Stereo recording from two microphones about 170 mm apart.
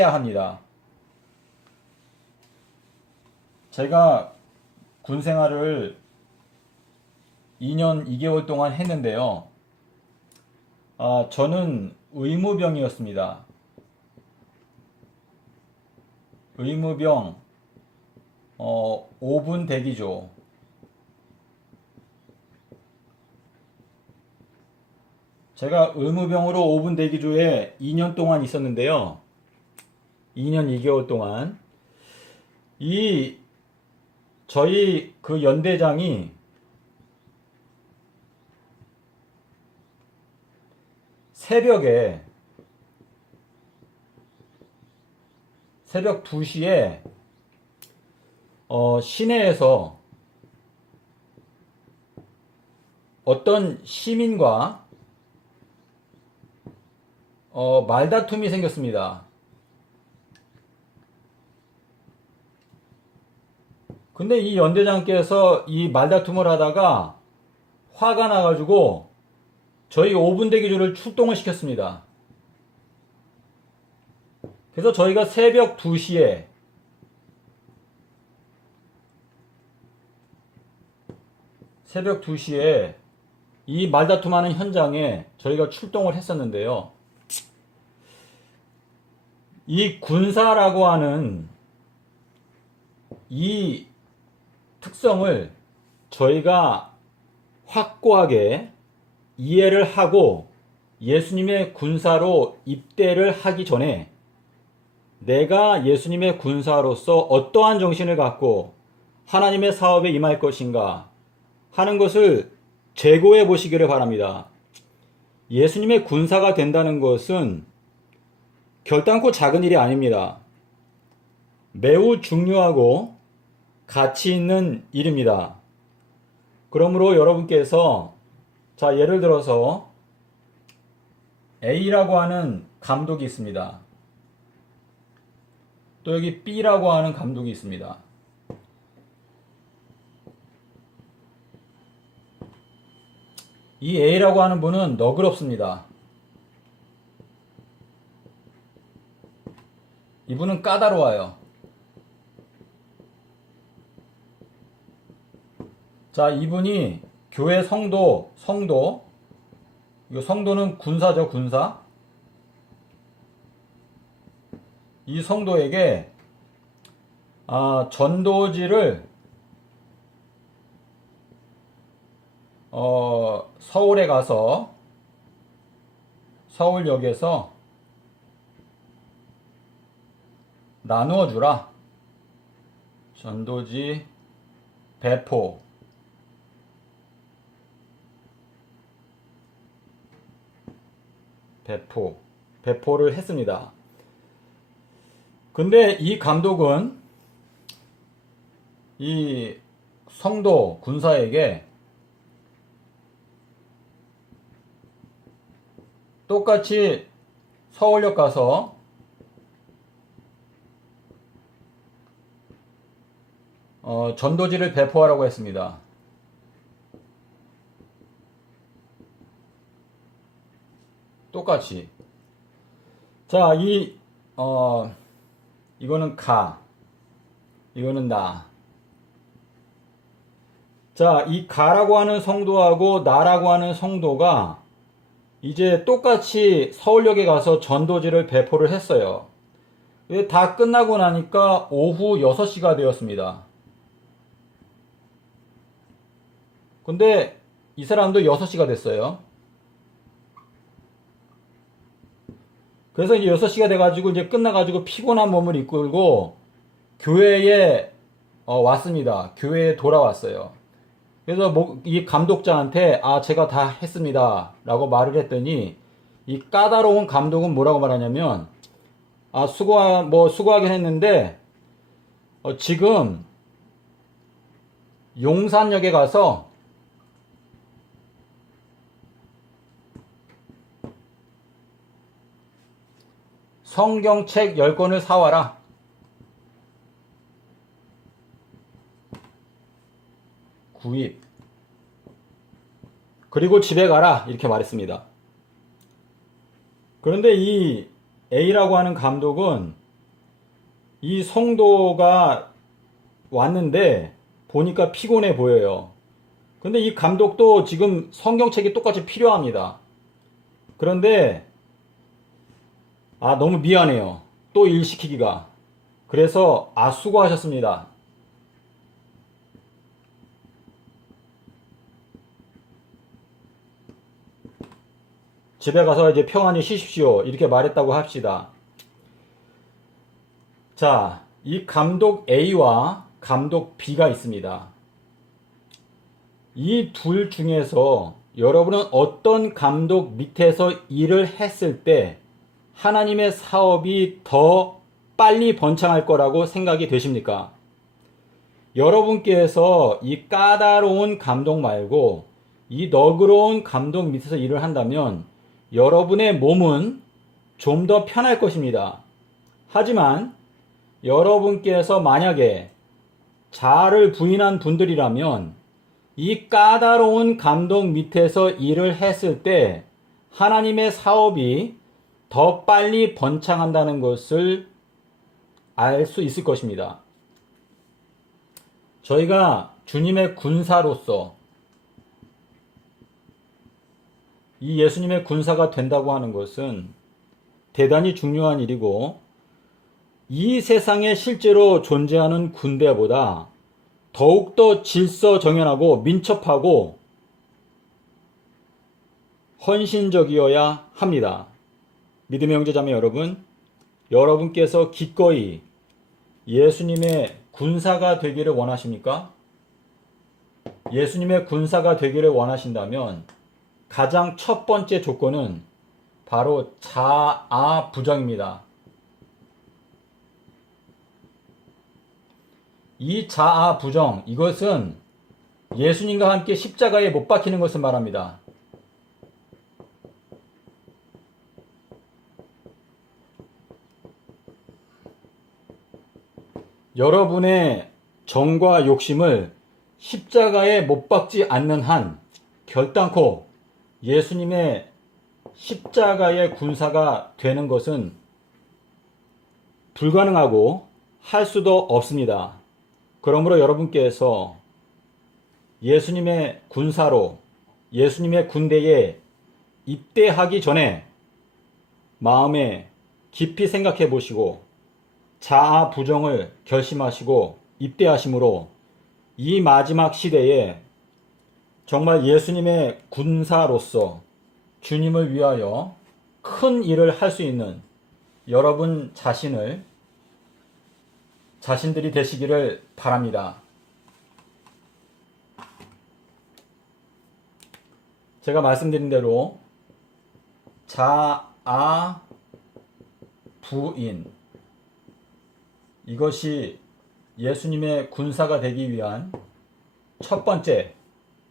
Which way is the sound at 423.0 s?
30° left (ahead or behind).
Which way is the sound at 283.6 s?
25° left (ahead or behind).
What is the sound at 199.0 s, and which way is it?
Speech, 30° left (ahead or behind).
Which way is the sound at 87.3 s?
45° left (ahead or behind).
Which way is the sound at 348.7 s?
40° left (ahead or behind).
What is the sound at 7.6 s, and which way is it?
Speech, 35° left (ahead or behind).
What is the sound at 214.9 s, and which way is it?
Speech, 20° left (ahead or behind).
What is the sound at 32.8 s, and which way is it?
A man's voice, 40° left (ahead or behind).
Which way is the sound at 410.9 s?
35° left (ahead or behind).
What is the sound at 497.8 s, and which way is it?
Speech, 35° left (ahead or behind).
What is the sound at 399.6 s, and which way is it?
Speech, 40° left (ahead or behind).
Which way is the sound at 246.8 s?
30° left (ahead or behind).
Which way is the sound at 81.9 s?
35° left (ahead or behind).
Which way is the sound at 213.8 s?
20° left (ahead or behind).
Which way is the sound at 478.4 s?
35° left (ahead or behind).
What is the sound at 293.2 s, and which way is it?
Speech, 30° left (ahead or behind).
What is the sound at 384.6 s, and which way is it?
Speech, 35° left (ahead or behind).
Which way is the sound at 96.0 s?
35° left (ahead or behind).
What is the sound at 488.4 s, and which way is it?
Speech, 45° left (ahead or behind).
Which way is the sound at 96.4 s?
40° left (ahead or behind).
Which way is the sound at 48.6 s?
45° left (ahead or behind).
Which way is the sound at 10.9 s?
45° left (ahead or behind).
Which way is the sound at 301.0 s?
40° left (ahead or behind).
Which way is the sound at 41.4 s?
35° left (ahead or behind).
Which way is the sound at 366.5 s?
35° left (ahead or behind).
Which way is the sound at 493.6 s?
35° left (ahead or behind).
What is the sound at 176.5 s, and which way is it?
Speech, 30° left (ahead or behind).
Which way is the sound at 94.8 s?
35° left (ahead or behind).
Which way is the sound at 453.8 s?
40° left (ahead or behind).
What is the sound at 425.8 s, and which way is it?
Speech, 30° left (ahead or behind).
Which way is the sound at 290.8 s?
25° left (ahead or behind).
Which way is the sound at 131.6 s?
40° left (ahead or behind).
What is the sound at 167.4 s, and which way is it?
Speech, 40° left (ahead or behind).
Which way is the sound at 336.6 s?
35° left (ahead or behind).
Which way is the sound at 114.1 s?
40° left (ahead or behind).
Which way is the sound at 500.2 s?
35° left (ahead or behind).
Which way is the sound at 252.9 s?
35° left (ahead or behind).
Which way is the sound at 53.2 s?
35° left (ahead or behind).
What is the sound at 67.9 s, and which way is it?
Speech, 35° left (ahead or behind).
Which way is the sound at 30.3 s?
40° left (ahead or behind).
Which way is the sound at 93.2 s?
35° left (ahead or behind).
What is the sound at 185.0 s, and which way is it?
Speech, 30° left (ahead or behind).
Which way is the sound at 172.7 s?
30° left (ahead or behind).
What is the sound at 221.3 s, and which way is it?
Speech, 35° left (ahead or behind).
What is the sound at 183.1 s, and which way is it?
Speech, 30° left (ahead or behind).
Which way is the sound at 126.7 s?
40° left (ahead or behind).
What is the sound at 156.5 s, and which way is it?
Speech, 30° left (ahead or behind).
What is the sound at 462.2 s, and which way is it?
Speech, 40° left (ahead or behind).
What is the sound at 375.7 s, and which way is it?
Speech, 30° left (ahead or behind).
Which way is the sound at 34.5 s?
40° left (ahead or behind).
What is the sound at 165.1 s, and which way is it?
Speech, 35° left (ahead or behind).